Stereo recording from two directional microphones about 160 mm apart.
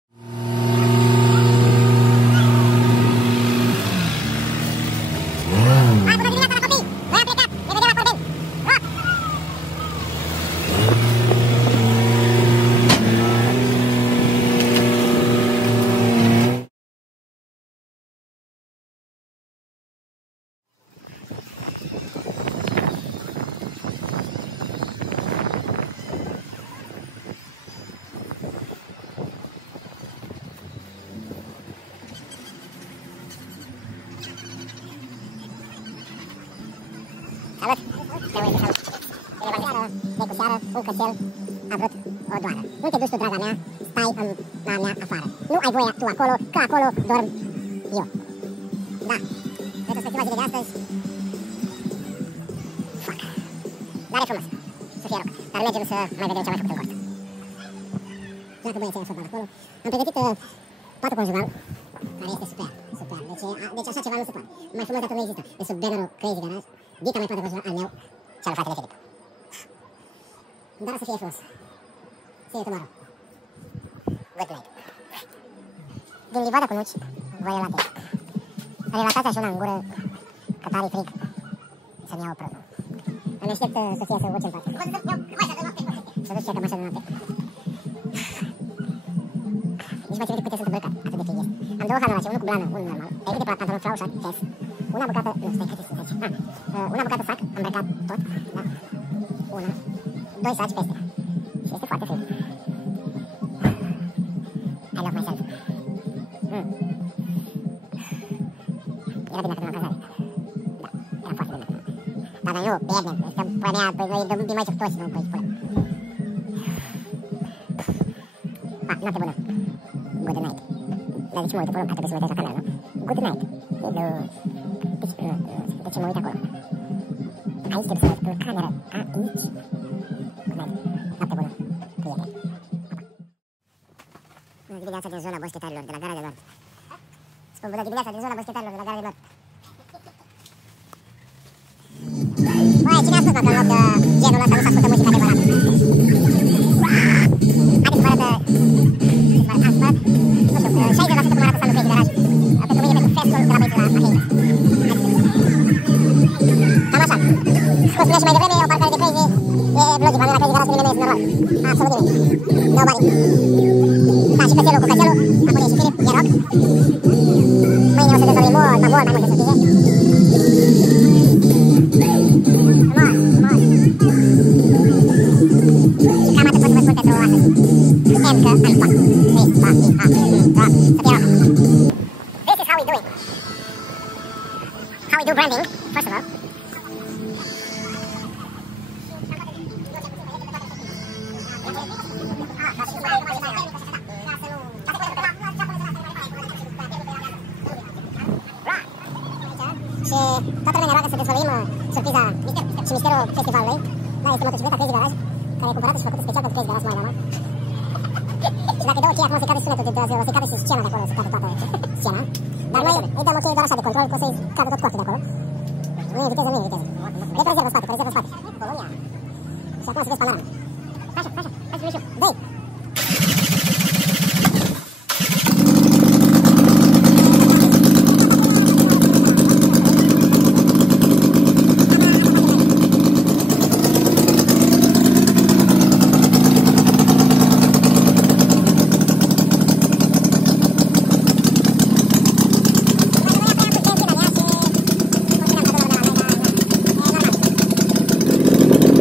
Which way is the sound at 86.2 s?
5° right (ahead or behind).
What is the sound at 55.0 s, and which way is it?
A woman's voice, centre (ahead or behind).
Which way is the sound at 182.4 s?
5° left (ahead or behind).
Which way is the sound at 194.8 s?
20° right (ahead or behind).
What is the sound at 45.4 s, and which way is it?
A woman's voice, 5° left (ahead or behind).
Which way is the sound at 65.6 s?
Centre (ahead or behind).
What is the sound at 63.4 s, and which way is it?
Speech, 20° right (ahead or behind).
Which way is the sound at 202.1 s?
35° left (ahead or behind).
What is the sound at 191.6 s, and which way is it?
Music, 25° right (ahead or behind).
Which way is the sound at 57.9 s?
Centre (ahead or behind).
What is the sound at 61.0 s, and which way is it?
A woman's voice, 5° left (ahead or behind).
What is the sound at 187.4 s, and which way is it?
Music, 20° left (ahead or behind).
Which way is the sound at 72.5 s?
5° right (ahead or behind).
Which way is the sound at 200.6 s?
35° left (ahead or behind).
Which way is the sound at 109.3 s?
5° right (ahead or behind).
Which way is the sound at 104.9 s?
5° right (ahead or behind).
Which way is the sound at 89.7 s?
Centre (ahead or behind).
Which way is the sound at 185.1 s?
5° right (ahead or behind).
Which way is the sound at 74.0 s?
Centre (ahead or behind).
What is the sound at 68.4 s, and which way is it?
Speech, centre (ahead or behind).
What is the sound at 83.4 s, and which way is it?
Speech, 10° left (ahead or behind).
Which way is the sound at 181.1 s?
Centre (ahead or behind).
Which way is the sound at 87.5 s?
Centre (ahead or behind).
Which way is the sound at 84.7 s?
10° right (ahead or behind).